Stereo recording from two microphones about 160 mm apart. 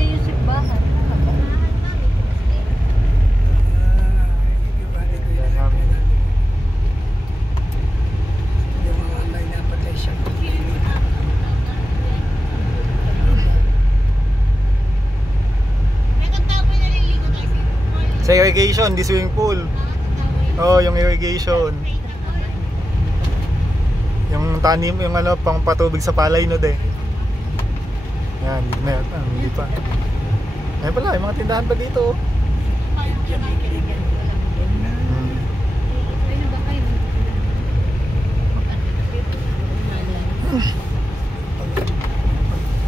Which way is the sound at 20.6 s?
20° right (ahead or behind).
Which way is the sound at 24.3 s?
20° right (ahead or behind).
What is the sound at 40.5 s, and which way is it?
Speech, 25° right (ahead or behind).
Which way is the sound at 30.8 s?
25° right (ahead or behind).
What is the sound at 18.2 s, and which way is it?
Vehicle, 20° right (ahead or behind).